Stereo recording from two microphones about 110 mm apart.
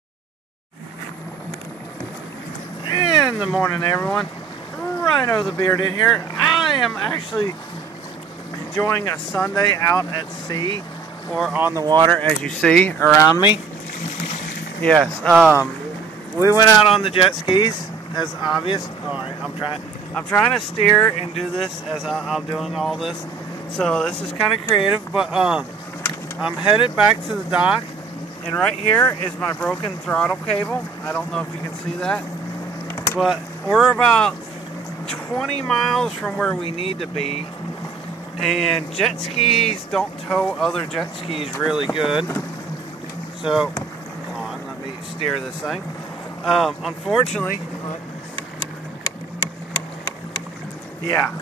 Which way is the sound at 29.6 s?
10° left (ahead or behind).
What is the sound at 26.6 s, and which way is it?
Speech, 50° left (ahead or behind).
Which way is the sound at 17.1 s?
50° left (ahead or behind).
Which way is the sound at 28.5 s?
20° left (ahead or behind).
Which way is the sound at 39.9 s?
5° left (ahead or behind).